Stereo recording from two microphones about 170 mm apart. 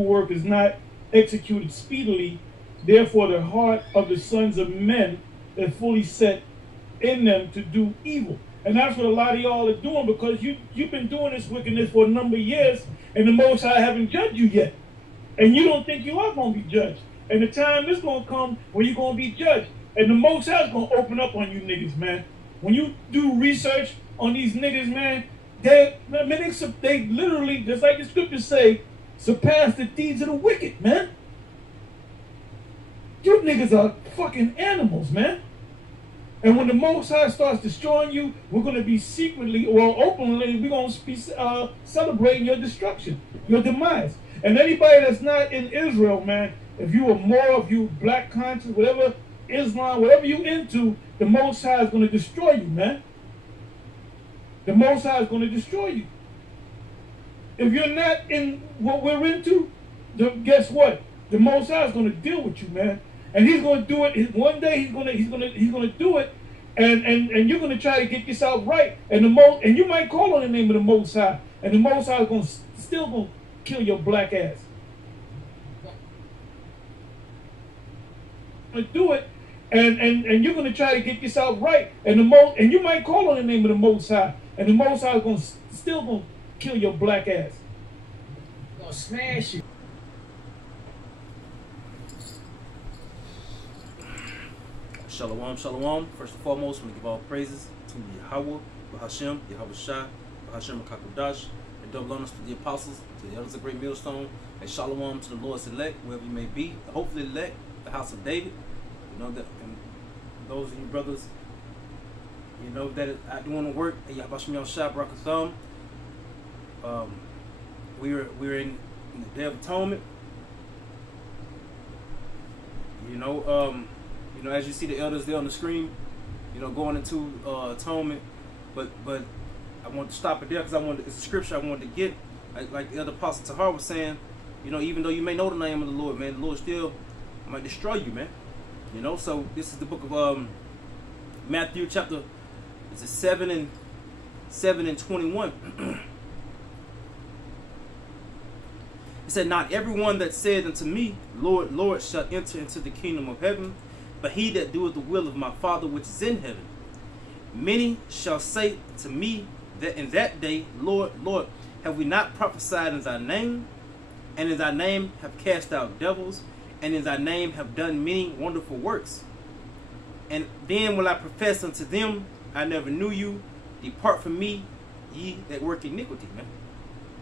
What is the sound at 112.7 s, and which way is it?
Speech, 10° right (ahead or behind).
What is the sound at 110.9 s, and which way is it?
Speech, 10° right (ahead or behind).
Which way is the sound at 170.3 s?
5° right (ahead or behind).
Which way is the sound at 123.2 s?
5° right (ahead or behind).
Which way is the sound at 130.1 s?
10° right (ahead or behind).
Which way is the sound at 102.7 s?
5° right (ahead or behind).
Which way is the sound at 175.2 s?
5° right (ahead or behind).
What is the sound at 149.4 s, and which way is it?
Speech, 5° right (ahead or behind).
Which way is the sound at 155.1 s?
5° right (ahead or behind).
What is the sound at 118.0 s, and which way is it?
Speech, 5° right (ahead or behind).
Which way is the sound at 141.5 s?
5° right (ahead or behind).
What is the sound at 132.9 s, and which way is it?
Speech, 5° right (ahead or behind).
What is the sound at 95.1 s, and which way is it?
Speech, 5° right (ahead or behind).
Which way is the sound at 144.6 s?
5° right (ahead or behind).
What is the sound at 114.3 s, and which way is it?
Speech, 5° right (ahead or behind).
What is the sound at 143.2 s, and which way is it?
Speech, 5° right (ahead or behind).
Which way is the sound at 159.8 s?
5° right (ahead or behind).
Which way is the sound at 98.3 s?
5° right (ahead or behind).